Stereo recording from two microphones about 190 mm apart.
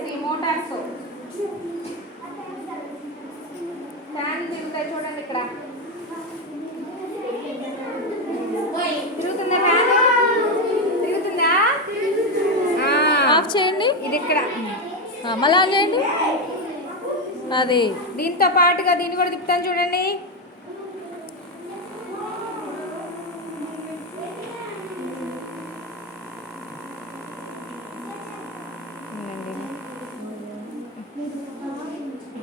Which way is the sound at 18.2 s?
50° left (ahead or behind).